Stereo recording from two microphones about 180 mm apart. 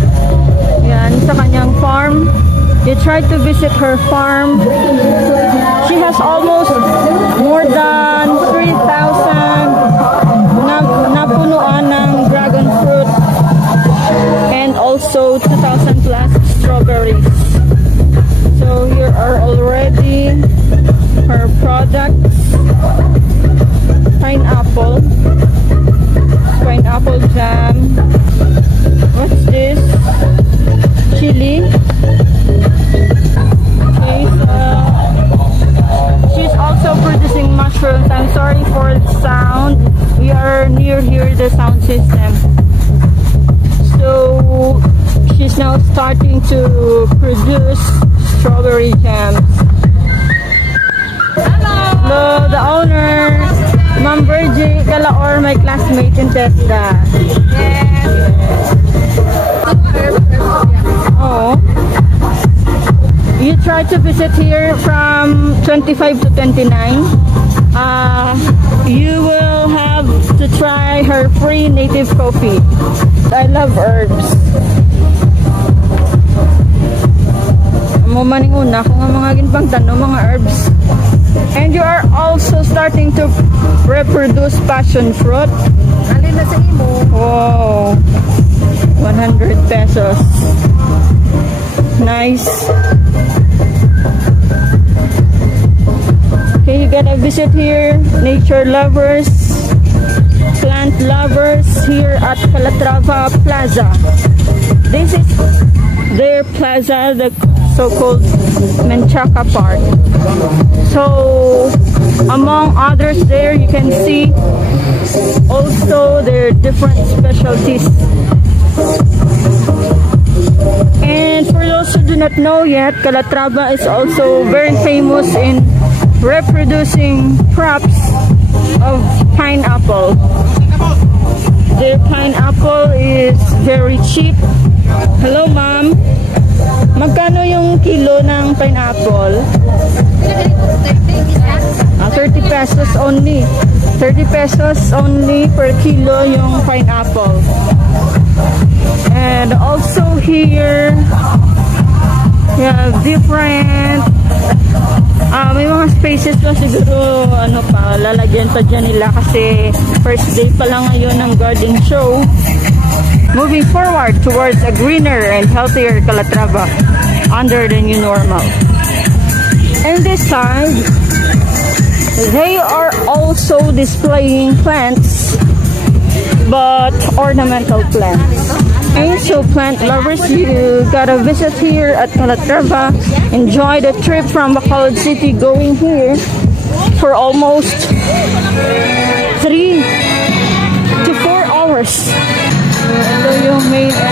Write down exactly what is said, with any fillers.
Yan, sa kanyang farm. They tried to visit her farm. She has almost more than three thousand na napunuan ng dragon fruit. And also two thousand plus strawberries. So here are already her products. Pineapple. Pineapple jam. What's this? Chili. Okay, so she's also producing mushrooms. I'm sorry for the sound. We are near here the sound system. So she's now starting to produce strawberry jams. Hello! Hello, the owner, Ma'am Virgie Galaor, my classmate in TESDA. Yes. Oh. You try to visit here from twenty-five to twenty-nine. Uh, you will have to try her free native coffee. I love herbs. Mo maning una ko nga mga ginpang tanong mga herbs. And you are also starting to reproduce passion fruit. Alin na sa imo? Wow. one hundred pesos. Nice. Okay, you gotta visit here. Nature lovers, plant lovers here at Calatrava Plaza. This is their plaza, the so-called Menchaca Park. So among others there, you can see also their different specialties. And for those who do not know yet, Calatrava is also very famous in reproducing crops of pineapple. Their pineapple is very cheap. Hello ma'am, magkano yung kilo ng pineapple? Ah, thirty pesos only. thirty pesos only per kilo yung pineapple. And also here we have different uh, may mga spaces pa siguro ano pa, lalagyan pa dyan nila kasi first day pa lang ngayon ng garden show. Moving forward towards a greener and healthier Calatrava under the new normal. And this side, they are also displaying plants, but ornamental plants. And so plant lovers, you gotta visit here at Calatrava. Enjoy the trip from Bacolod City going here for almost three to four hours. Ito yung main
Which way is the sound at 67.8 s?
25° right (ahead or behind).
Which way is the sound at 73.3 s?
20° right (ahead or behind).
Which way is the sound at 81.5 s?
10° right (ahead or behind).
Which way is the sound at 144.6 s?
Centre (ahead or behind).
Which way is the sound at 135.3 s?
45° right (ahead or behind).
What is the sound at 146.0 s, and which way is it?
Speech, 20° right (ahead or behind).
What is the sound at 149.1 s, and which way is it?
Music, 15° right (ahead or behind).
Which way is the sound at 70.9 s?
20° right (ahead or behind).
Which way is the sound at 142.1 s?
20° right (ahead or behind).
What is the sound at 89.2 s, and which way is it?
Music, 15° right (ahead or behind).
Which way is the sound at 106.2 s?
45° right (ahead or behind).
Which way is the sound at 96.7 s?
25° right (ahead or behind).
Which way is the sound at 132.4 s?
20° right (ahead or behind).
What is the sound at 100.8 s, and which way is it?
Music, 30° right (ahead or behind).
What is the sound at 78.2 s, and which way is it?
Speech, 20° right (ahead or behind).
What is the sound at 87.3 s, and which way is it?
Music, 15° right (ahead or behind).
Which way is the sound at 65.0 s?
10° right (ahead or behind).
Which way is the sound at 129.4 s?
15° right (ahead or behind).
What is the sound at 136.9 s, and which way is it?
Music, 30° right (ahead or behind).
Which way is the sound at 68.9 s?
50° right (ahead or behind).